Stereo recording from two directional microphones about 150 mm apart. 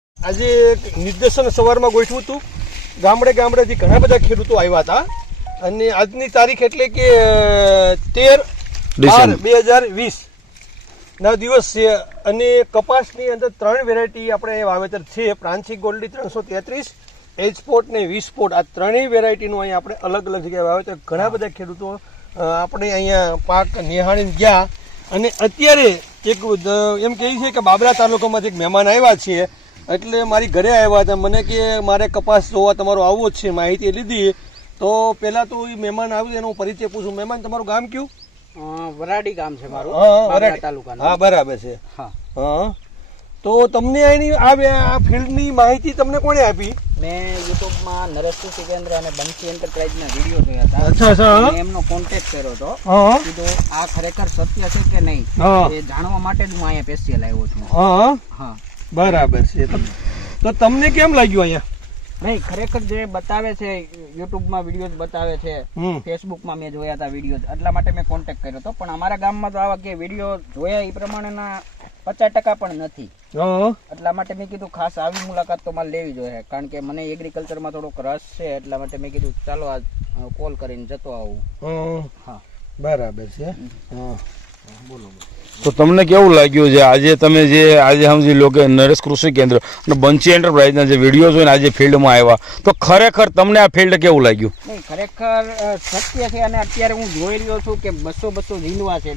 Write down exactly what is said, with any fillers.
આજે એક નિદર્શન સવારમાં ગોઠવું હતું. ગામડે ગામડેથી ઘણા બધા ખેડૂતો આવ્યા હતા અને આજની તારીખ એટલે કે તેર બાર બે હજાર વીસ ના દિવસ છે અને કપાસની અંદર ત્રણ વેરાયટી આપણે વાવેતર છે. પ્રાંચી ગોલ્ડી ત્રણસો તેત્રીસ, એચ સ્પોટ ને વીસ સ્પોટ, આ ત્રણેય વેરાયટીનું અહીંયા આપણે અલગ અલગ જગ્યાએ વાવેતર. ઘણા બધા ખેડૂતો આપણે અહીંયા પાક નિહાળીને ગયા અને અત્યારે એક એમ કહે છે કે બાબરા તાલુકામાંથી એક મહેમાન આવ્યા છે એટલે મારી ઘરે આવ્યા હતા. મને કે મારે કપાસ જોવા તમારો આવવો જ છે, માહિતી લીધી. તો પહેલાં તો એ મહેમાન આવ્યું એનો પરિચય પૂછું. મહેમાન, તમારું ગામ કયું? વરાડી ગામ છે મારું, બાબરા તાલુકાનું. હા, બરાબર છે. હા, તો તમને એની આ ફિલ્ડની માહિતી તમને કોણે આપી? મેં યુટ્યુબમાં નરેશ સિકેન્દ્ર અને બંસી એન્ટરપ્રાઇઝના વિડીયો જોયા હતા. અચ્છા અચ્છા. એમનો કોન્ટેક્ટ કર્યો હતો. કીધું આ ખરેખર સત્ય છે કે નહીં એ જાણવા માટે જ હું અહીંયા સ્પેશિયલ આવ્યો છું. હા હા, બરાબર છે. તો તમને કેમ લાગ્યું અહીંયા? નહીં, ખરેખર જે બતાવે છે યુટ્યુબમાં વિડીયોઝ બતાવે છે, ફેસબુકમાં મેં જોયા હતા વિડીયોઝ, એટલા માટે મેં કોન્ટેક્ટ કર્યો હતો. પણ અમારા ગામમાં તો આવા કે વિડીયો જોયા એ પ્રમાણેના પચાસ ટકા પણ નથી. એટલા માટે મેં કીધું ખાસ આવી મુલાકાત તો મારે લેવી જોઈએ, કારણ કે મને એગ્રીકલ્ચરમાં થોડોક રસ છે. એટલા માટે મેં કીધું ચાલો આ કોલ કરીને જતો આવું. હા, બરાબર છે. બોલો. તો તમને કેવું લાગ્યું છે આજે તમે જે આજે સમજી લો કે નરેશ કૃષિ કેન્દ્ર અને બંસી એન્ટરપ્રાઇઝના જે વિડીયો જોઈને આજે ફિલ્ડમાં આવ્યા, તો ખરેખર તમને આ ફિલ્ડ કેવું લાગ્યું? નહીં, ખરેખર સત્ય છે અને અત્યારે હું જોઈ રહ્યો છું કે બસો બસો ઝીંડવા છે.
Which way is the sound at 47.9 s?
30° right (ahead or behind).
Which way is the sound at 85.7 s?
10° right (ahead or behind).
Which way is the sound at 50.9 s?
30° left (ahead or behind).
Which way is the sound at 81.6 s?
45° left (ahead or behind).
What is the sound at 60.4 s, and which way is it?
Speech, 35° left (ahead or behind).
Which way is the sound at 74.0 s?
25° right (ahead or behind).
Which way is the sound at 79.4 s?
20° right (ahead or behind).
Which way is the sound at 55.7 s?
30° right (ahead or behind).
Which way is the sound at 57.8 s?
25° left (ahead or behind).